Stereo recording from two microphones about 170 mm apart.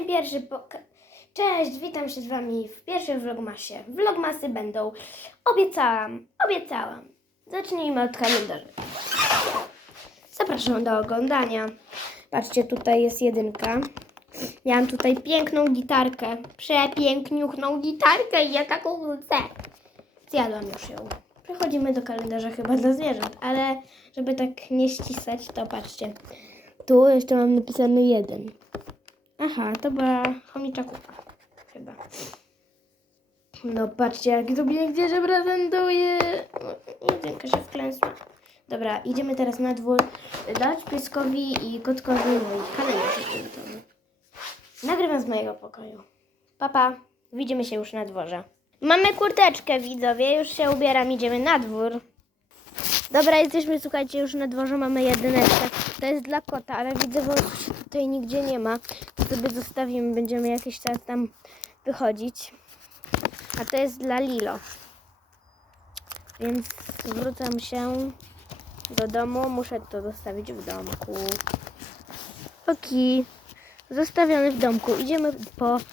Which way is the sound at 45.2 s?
20° left (ahead or behind).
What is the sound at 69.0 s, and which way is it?
Speech, centre (ahead or behind).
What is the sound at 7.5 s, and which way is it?
Speech, 10° right (ahead or behind).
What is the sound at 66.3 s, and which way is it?
Speech, centre (ahead or behind).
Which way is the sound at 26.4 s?
10° right (ahead or behind).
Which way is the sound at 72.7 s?
5° right (ahead or behind).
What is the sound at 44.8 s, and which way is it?
Speech, 10° left (ahead or behind).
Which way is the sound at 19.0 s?
10° right (ahead or behind).